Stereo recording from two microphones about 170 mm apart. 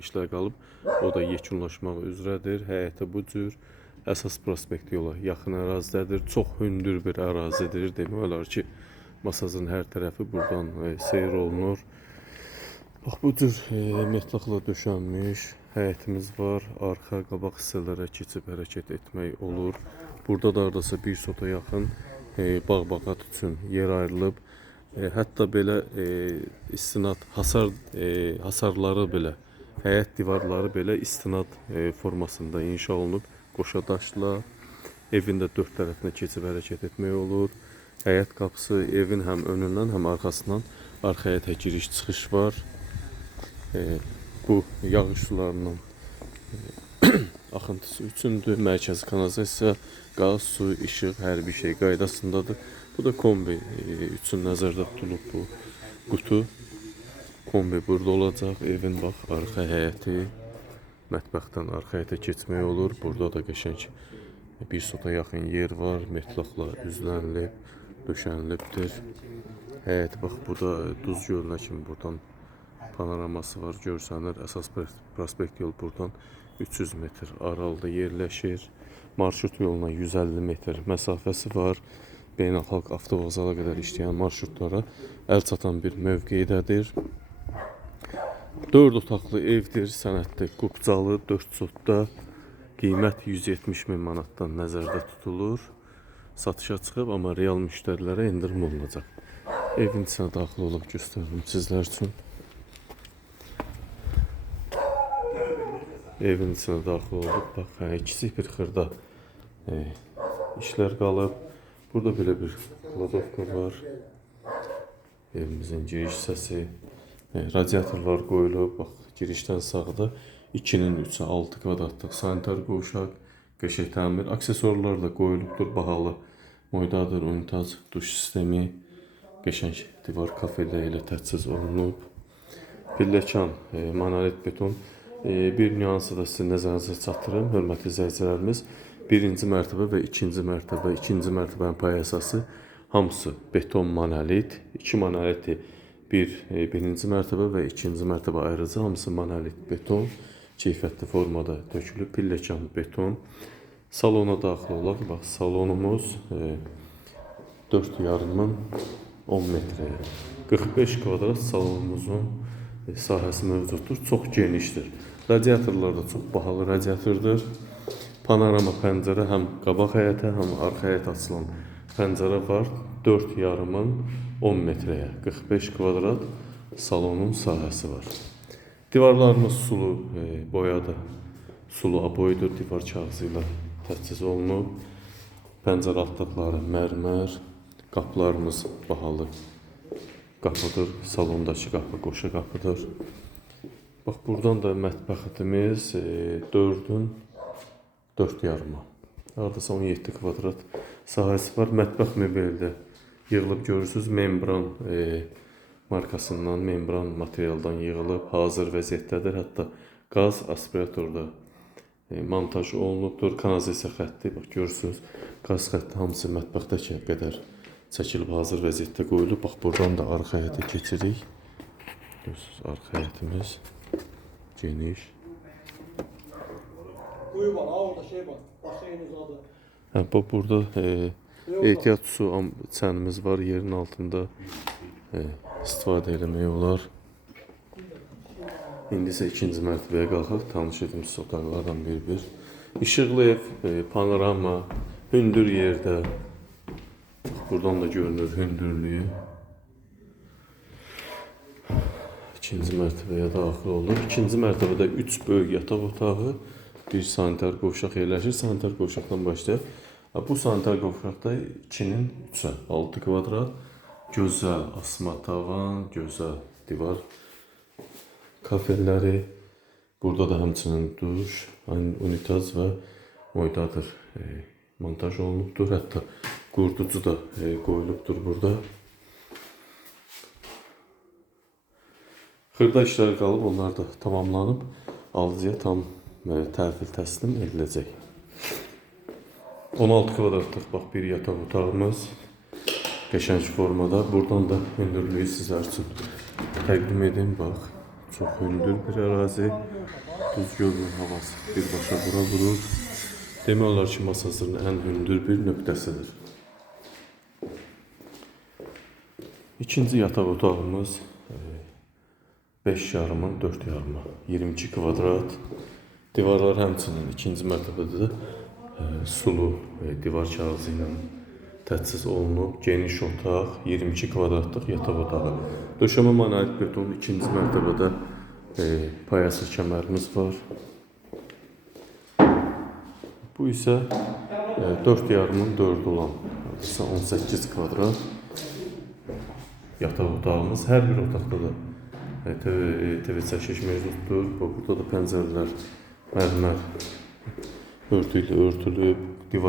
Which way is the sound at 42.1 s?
25° right (ahead or behind).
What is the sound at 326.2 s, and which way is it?
A man's voice, 25° right (ahead or behind).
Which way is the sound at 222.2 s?
10° right (ahead or behind).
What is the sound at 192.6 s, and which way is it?
Speech, 20° right (ahead or behind).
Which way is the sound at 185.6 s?
15° right (ahead or behind).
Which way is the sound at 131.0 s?
45° right (ahead or behind).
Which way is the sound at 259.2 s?
20° right (ahead or behind).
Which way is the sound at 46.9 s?
30° right (ahead or behind).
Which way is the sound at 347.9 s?
30° right (ahead or behind).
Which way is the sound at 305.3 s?
25° right (ahead or behind).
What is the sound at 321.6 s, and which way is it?
A man's voice, 10° right (ahead or behind).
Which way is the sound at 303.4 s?
35° right (ahead or behind).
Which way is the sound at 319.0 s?
20° right (ahead or behind).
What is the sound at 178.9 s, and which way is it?
A man's voice, 10° right (ahead or behind).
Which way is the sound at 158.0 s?
30° right (ahead or behind).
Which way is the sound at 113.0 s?
Centre (ahead or behind).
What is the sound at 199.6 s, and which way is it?
Speech, 15° right (ahead or behind).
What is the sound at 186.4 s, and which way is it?
Mantra, 20° right (ahead or behind).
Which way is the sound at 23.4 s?
20° right (ahead or behind).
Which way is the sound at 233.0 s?
20° right (ahead or behind).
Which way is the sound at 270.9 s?
20° right (ahead or behind).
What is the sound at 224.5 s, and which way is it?
Speech, 20° right (ahead or behind).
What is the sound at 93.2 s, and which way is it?
Speech, 10° right (ahead or behind).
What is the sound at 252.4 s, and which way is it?
Speech, 20° right (ahead or behind).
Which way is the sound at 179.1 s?
25° right (ahead or behind).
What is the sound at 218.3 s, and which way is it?
Speech, 45° right (ahead or behind).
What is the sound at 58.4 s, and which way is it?
Speech, 45° right (ahead or behind).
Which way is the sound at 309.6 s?
10° right (ahead or behind).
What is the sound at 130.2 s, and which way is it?
Speech, 20° right (ahead or behind).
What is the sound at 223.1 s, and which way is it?
Speech, 40° right (ahead or behind).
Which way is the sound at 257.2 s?
15° right (ahead or behind).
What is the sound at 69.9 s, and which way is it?
Speech, 25° right (ahead or behind).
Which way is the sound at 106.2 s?
5° right (ahead or behind).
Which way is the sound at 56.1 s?
35° right (ahead or behind).